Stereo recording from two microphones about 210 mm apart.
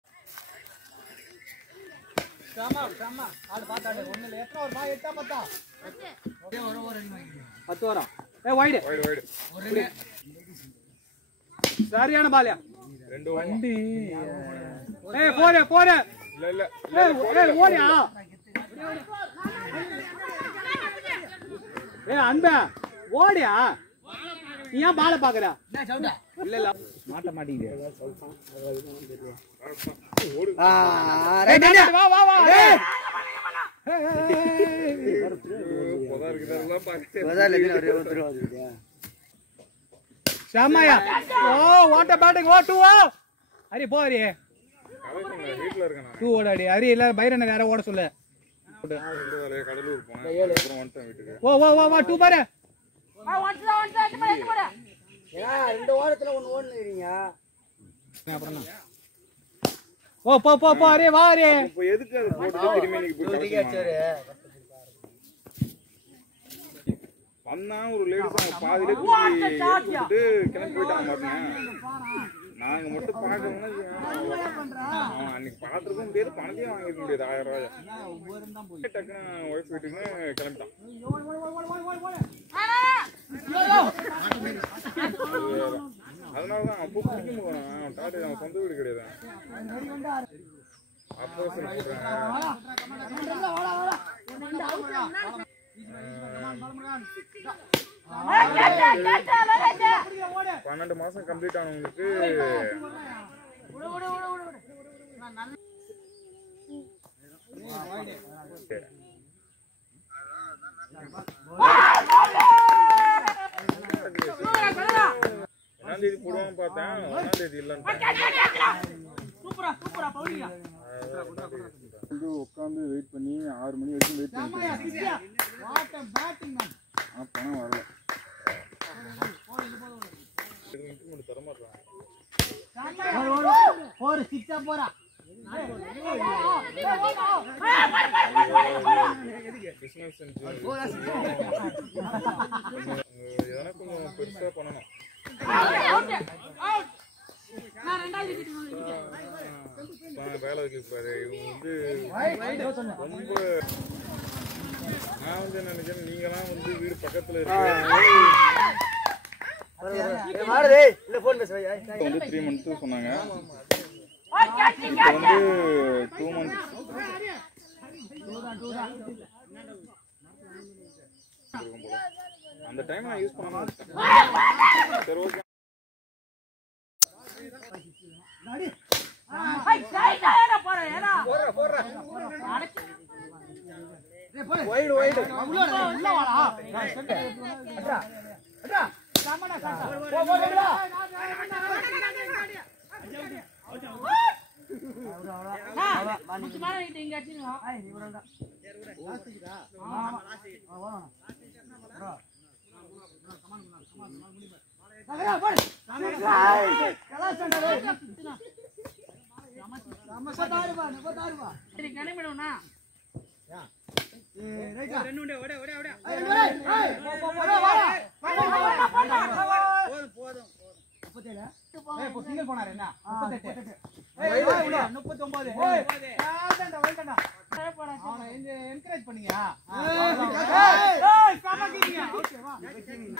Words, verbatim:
Sama, sama. All baat aade. One le. Etna aur bhai etna pata. Okay. Or over in my. Pattu vara. Hey wide. Wide wide. Orre. Sariyana balya. Rendu vandi. Hey four four. Illa illa. Hey hey odiya. Hey anba. Odiya. நீ ஏன் பால பாக்குற என்ன சவுண்டா இல்ல இல்ல மாட்ட மாட்டீங்க ஆ right வா வா வா ஏய் போதா இருக்குதெல்லாம் பாத்து போதா இல்ல ஒரே ஒருத்தர் வந்துட்டியா ஷாமாயா oh what a batting O two ஓ ஹரி போ ஹரி வீட்ல இருக்க நான் டூ ஓடாடி ஹரி இல்ல பைரன வேற ஓட சொல்லு கடலூர் போனேன் அப்புறம் வந்துட்டேன் வீட்டுக்கு ஓ ஓ ஓ வா டூ பாரு ஆ ஒன்ல ஒன்ல அடி பண்ணி போடா ஏனா ரெண்டு ஓரத்துல ஒன்னு ஓடுறீங்க அப்புறம் ஓ போ போ போ அரே வா அரே இப்போ எதுக்கு அது போட்டு திரும்பி நீங்க போட்டு அடிச்சாரு வந்தா ஒரு லேடிஸ் பாதியில போட்டு கிளம்பி போயிட்டாங்க மாட்டேன் நாங்க மட்டும் பாக்கணும்னா பண்றா அன்னைக்கு பாத்துறதும் முடியாது பணத்தையும் வாங்கிக்க முடியாது ஆயிரம் ரூபாய் ஒவ்வொரு தான் போய் டக்குன வைஃப் வீட்டுக்கு கிளம்பிட்டான் அதனாலதான் அப்போ பிடிக்க போறான் டாடா அவன் சொந்த வீடு கிடையாது அப்போ பன்னெண்டு மாசம் கம்ப்ளீட் ஆனவங்களுக்கு ஒன்னாம் தேதி போடுவாங்க பார்த்தேன் ஒன்னாம் தேதி இல்லன்னு உட்காந்து வெயிட் பண்ணி ஆறு மணி வரைக்கும் வெயிட் பண்ணி பணம் வரல தரமாட்டான் எதனா கொஞ்சம் பெருசா பண்ணணும் வேலை வைக்கக்கூடாது இவங்க வந்து ரொம்ப நான் வந்து என்ன நினைச்சேன் நீங்களாம் வந்து வீடு பக்கத்துல வந்து த்ரீ மந்த்ஸ் சொன்னாங்க வந்து டூ மந்த்ஸ் அந்த டைம் நான் யூஸ் பண்ண சரி ஓகே வைடு வைடு உள்ள வாடா அடா அடா சாமனா போ போ போடா அவரா வா முத்து மார இங்க அடிச்சுங்க ஐ நீ வரடா லாஸ்ட்க்குடா ஆமா வா வா கமான் கமான் கமான் முடி பாரு பாரு கலாஸ் பண்ணடா சமசதாரு வா நபதாரு வா நீ கணிமிடுனா யா ஏ ரைட் ரெண்டு உண்டே ஓட ஓட ஓட ஏய் ஏய் போ போ வா வா போதும் போதும் முப்பத்தேழு ஏய் போ சிங்கிள் போனாரு என்ன முப்பத்தெட்டு ஏய் முப்பத்தி ஒன்பது ஏய் ஆடண்டா வைடண்டா போடா அவனை என்கரேஜ் பண்ணீங்க ஏய் ஏய் காமாக்கிங்க ஓகே வா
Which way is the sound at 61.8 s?
55° left (ahead or behind).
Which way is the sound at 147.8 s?
Centre (ahead or behind).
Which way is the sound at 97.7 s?
Centre (ahead or behind).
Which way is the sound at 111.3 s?
5° left (ahead or behind).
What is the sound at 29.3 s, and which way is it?
Speech, 45° left (ahead or behind).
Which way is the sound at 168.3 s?
15° right (ahead or behind).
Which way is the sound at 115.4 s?
55° left (ahead or behind).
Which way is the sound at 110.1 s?
60° left (ahead or behind).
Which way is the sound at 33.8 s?
40° left (ahead or behind).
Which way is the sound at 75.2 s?
55° left (ahead or behind).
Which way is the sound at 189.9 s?
10° right (ahead or behind).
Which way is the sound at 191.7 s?
15° right (ahead or behind).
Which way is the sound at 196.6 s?
5° left (ahead or behind).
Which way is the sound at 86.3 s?
55° left (ahead or behind).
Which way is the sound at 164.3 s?
5° left (ahead or behind).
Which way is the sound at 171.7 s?
50° left (ahead or behind).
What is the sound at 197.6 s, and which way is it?
Speech, 15° right (ahead or behind).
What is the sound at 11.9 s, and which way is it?
Speech, 45° left (ahead or behind).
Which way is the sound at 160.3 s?
5° left (ahead or behind).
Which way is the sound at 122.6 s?
25° right (ahead or behind).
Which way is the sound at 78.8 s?
55° left (ahead or behind).